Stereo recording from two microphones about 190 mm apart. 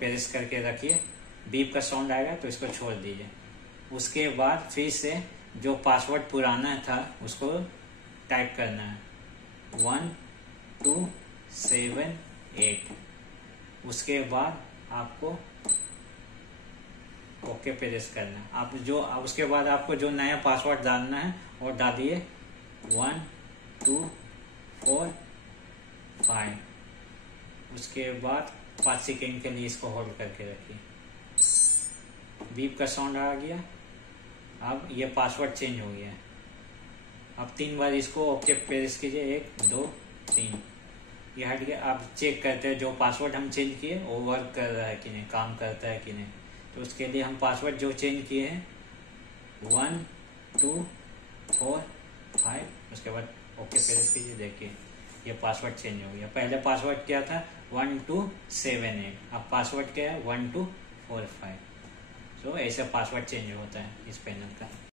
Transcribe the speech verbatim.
Press करके रखिए, beep का साउंड आएगा तो इसको छोड़ दीजिए। उसके बाद फिर से जो पासवर्ड पुराना था उसको टाइप करना है, वन टू सेवन एट। उसके बाद आपको ओके प्रेस करना है। आप जो उसके बाद आपको जो नया पासवर्ड डालना है वो डालिए, वन टू फोर फाइव। उसके बाद पाँच सेकेंड के लिए इसको होल्ड करके रखिए। बीप का साउंड आ गया, अब ये पासवर्ड चेंज हो गया। अब तीन बार इसको ओके प्रेस कीजिए, एक दो तीन, ये हट गया। अब चेक करते हैं जो पासवर्ड हम चेंज किए वो वर्क कर रहा है कि नहीं, काम करता है कि नहीं। तो उसके लिए हम पासवर्ड जो चेंज किए हैं वन टू फोर फाइव, उसके बाद ओके प्रेस कीजिए, देखिए ये पासवर्ड चेंज हो गया। पहले पासवर्ड क्या था, वन टू सेवन एट, अब पासवर्ड क्या है, वन टू फोर फाइव। तो ऐसे पासवर्ड चेंज होता है इस पैनल का।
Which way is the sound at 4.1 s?
60° right (ahead or behind).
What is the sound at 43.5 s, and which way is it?
A man's voice, 60° right (ahead or behind).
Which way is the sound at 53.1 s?
55° right (ahead or behind).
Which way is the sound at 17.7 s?
60° right (ahead or behind).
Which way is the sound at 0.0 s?
60° right (ahead or behind).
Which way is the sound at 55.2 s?
55° right (ahead or behind).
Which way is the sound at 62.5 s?
60° right (ahead or behind).